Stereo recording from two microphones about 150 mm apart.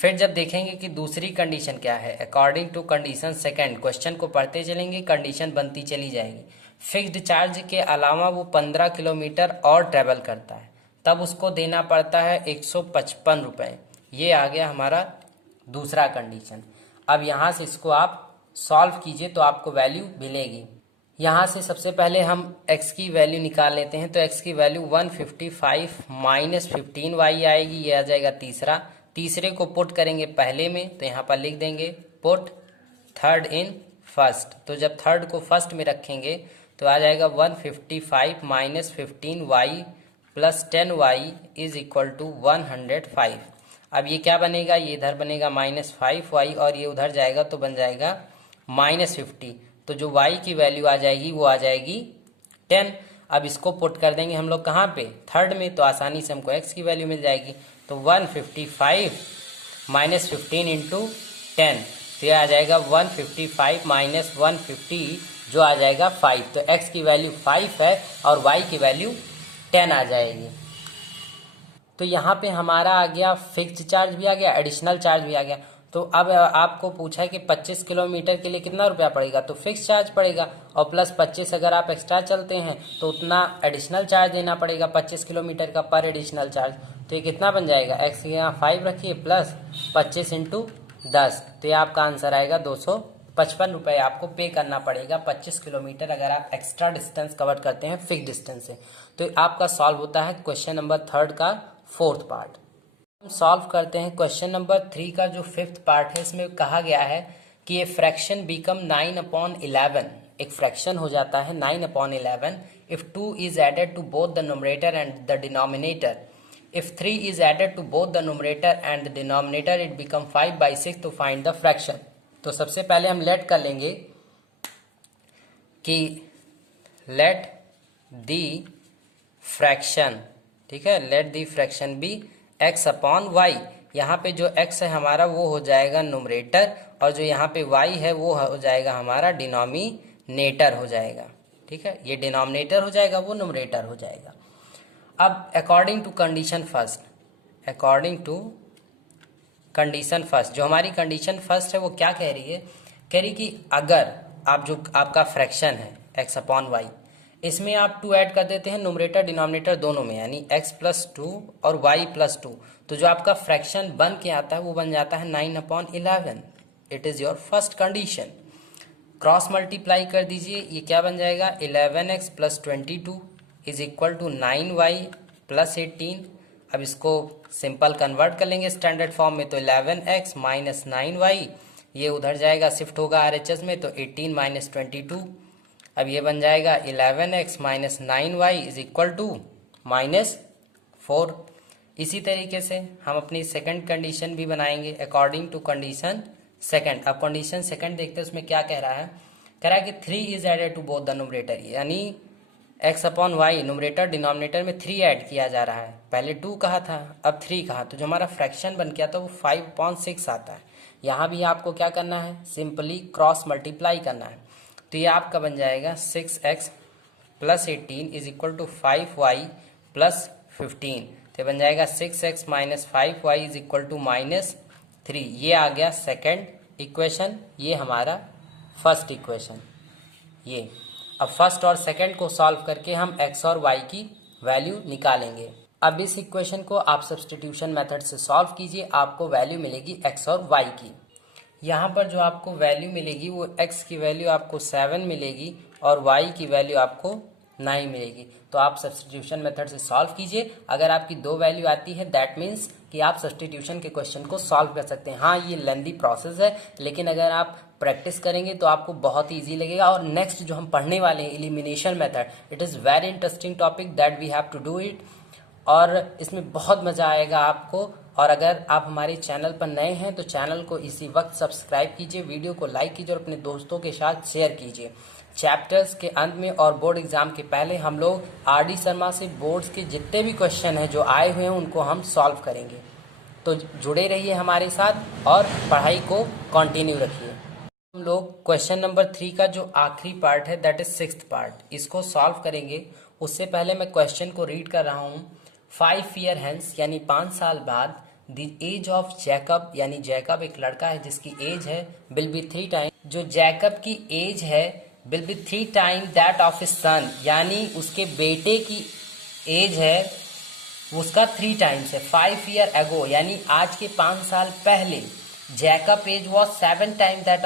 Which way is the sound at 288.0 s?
35° left (ahead or behind).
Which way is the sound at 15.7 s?
40° left (ahead or behind).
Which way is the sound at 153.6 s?
50° left (ahead or behind).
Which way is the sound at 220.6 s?
60° left (ahead or behind).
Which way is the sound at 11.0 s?
70° left (ahead or behind).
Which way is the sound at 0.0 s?
65° left (ahead or behind).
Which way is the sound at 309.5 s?
55° left (ahead or behind).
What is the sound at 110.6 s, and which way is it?
A man's voice, 35° left (ahead or behind).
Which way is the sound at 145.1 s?
65° left (ahead or behind).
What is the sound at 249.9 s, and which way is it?
Speech, 40° left (ahead or behind).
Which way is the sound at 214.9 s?
60° left (ahead or behind).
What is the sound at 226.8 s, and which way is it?
Speech, 45° left (ahead or behind).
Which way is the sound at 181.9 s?
75° left (ahead or behind).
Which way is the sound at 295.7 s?
65° left (ahead or behind).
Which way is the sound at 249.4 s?
30° left (ahead or behind).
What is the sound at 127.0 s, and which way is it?
A woman's voice, 60° left (ahead or behind).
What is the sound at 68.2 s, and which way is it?
Speech, 35° left (ahead or behind).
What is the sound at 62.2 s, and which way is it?
Speech, 50° left (ahead or behind).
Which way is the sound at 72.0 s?
30° left (ahead or behind).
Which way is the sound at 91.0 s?
25° left (ahead or behind).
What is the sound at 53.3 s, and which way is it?
Speech, 50° left (ahead or behind).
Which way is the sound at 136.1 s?
65° left (ahead or behind).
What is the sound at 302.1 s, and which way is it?
Speech, 35° left (ahead or behind).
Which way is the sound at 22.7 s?
60° left (ahead or behind).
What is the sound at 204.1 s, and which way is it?
Speech, 55° left (ahead or behind).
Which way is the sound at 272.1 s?
30° left (ahead or behind).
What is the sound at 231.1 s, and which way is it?
Speech, 35° left (ahead or behind).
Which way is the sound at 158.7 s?
40° left (ahead or behind).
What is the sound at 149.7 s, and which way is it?
A man's voice, 65° left (ahead or behind).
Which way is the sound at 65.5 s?
30° left (ahead or behind).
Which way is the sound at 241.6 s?
55° left (ahead or behind).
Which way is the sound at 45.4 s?
55° left (ahead or behind).